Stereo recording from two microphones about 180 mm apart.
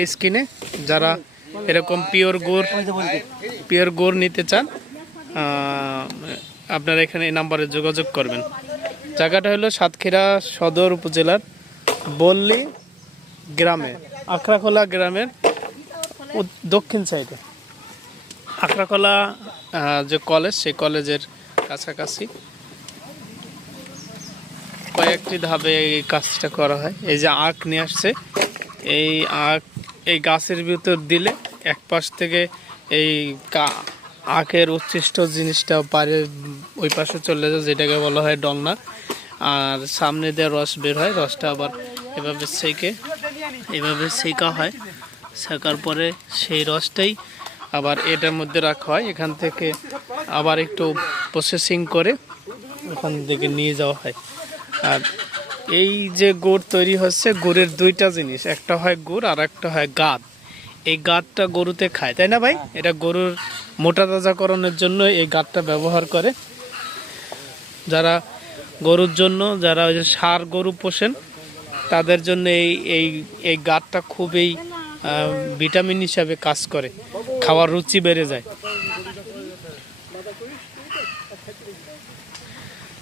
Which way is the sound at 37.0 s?
10° right (ahead or behind).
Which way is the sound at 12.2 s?
20° right (ahead or behind).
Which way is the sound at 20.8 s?
Centre (ahead or behind).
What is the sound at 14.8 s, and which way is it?
Speech, 10° right (ahead or behind).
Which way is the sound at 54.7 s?
25° right (ahead or behind).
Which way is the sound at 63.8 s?
10° right (ahead or behind).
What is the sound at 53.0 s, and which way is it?
Speech, 30° right (ahead or behind).